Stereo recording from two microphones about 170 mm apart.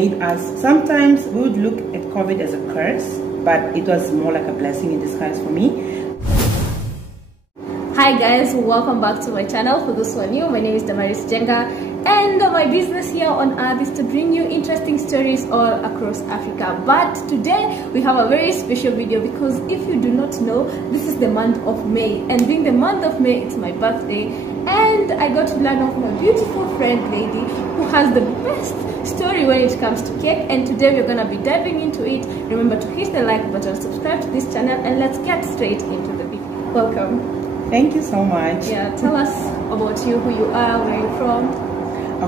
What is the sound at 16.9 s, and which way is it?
A woman's voice, 15° left (ahead or behind).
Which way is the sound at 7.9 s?
15° left (ahead or behind).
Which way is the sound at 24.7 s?
15° left (ahead or behind).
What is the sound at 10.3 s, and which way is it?
A woman's voice, 15° left (ahead or behind).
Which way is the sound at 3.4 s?
10° right (ahead or behind).